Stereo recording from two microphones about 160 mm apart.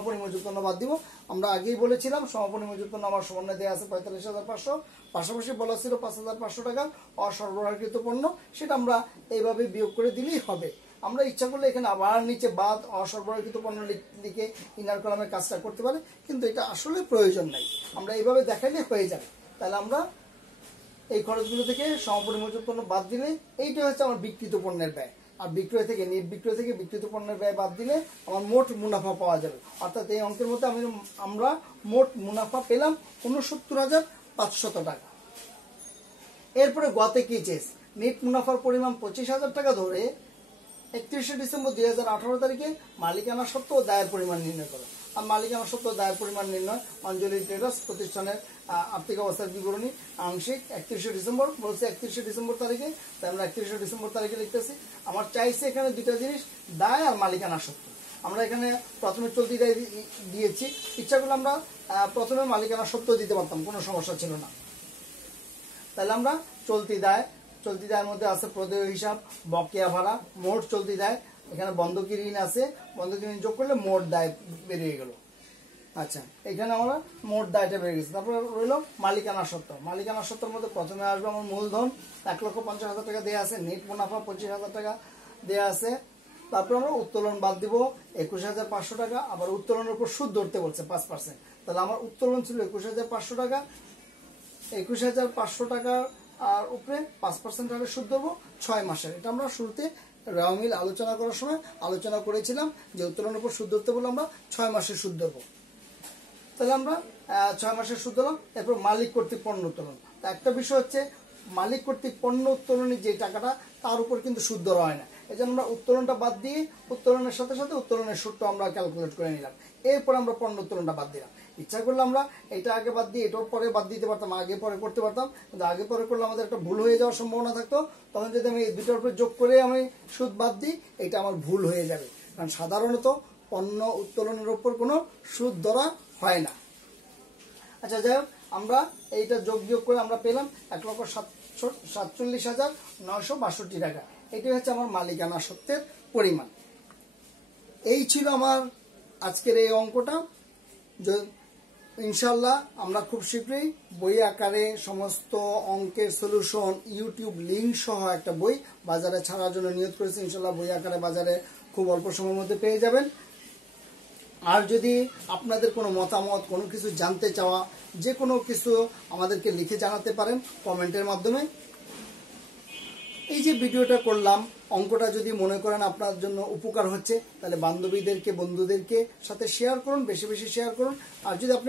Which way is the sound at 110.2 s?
15° left (ahead or behind).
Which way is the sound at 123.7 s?
15° left (ahead or behind).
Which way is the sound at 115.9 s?
10° left (ahead or behind).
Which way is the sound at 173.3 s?
15° left (ahead or behind).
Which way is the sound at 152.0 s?
20° left (ahead or behind).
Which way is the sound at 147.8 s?
25° left (ahead or behind).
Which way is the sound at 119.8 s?
15° left (ahead or behind).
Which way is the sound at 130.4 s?
20° left (ahead or behind).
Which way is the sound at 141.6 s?
15° left (ahead or behind).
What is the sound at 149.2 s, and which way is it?
Speech, 10° left (ahead or behind).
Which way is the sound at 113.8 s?
20° left (ahead or behind).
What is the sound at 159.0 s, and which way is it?
Speech, 20° left (ahead or behind).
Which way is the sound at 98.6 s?
15° left (ahead or behind).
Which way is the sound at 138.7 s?
10° left (ahead or behind).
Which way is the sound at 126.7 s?
15° left (ahead or behind).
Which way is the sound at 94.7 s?
5° left (ahead or behind).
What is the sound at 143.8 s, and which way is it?
Speech, 10° left (ahead or behind).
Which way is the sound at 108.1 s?
10° left (ahead or behind).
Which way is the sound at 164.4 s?
10° left (ahead or behind).